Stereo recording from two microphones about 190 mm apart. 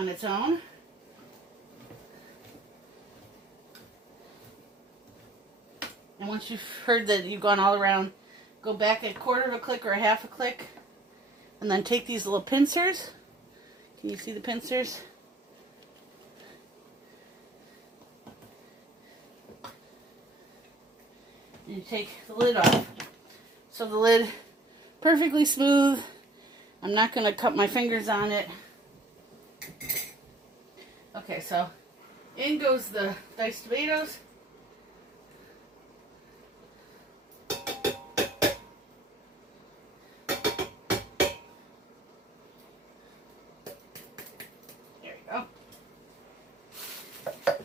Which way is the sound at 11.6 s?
25° right (ahead or behind).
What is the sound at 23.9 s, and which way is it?
Speech, 20° right (ahead or behind).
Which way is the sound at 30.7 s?
20° right (ahead or behind).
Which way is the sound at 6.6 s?
25° right (ahead or behind).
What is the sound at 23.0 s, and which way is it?
Drawer open or close, centre (ahead or behind).